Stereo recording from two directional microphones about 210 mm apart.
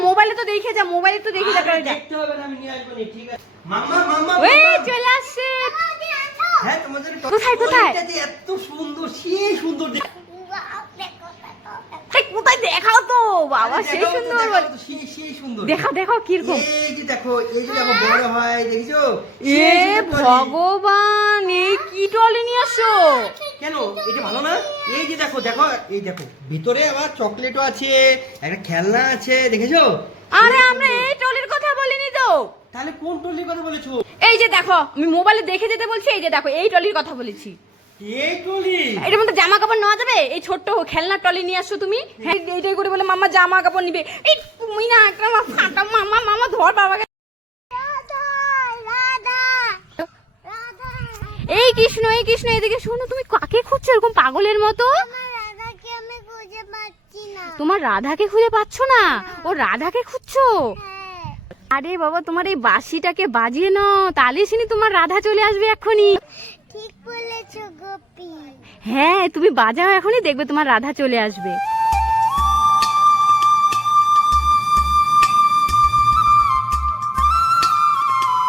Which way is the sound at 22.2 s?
5° right (ahead or behind).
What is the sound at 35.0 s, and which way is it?
Speech, 10° left (ahead or behind).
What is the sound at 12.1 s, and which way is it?
A woman's voice, 10° right (ahead or behind).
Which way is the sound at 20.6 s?
5° left (ahead or behind).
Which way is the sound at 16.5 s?
20° left (ahead or behind).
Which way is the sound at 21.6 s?
5° left (ahead or behind).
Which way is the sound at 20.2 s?
10° right (ahead or behind).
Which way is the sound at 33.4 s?
20° left (ahead or behind).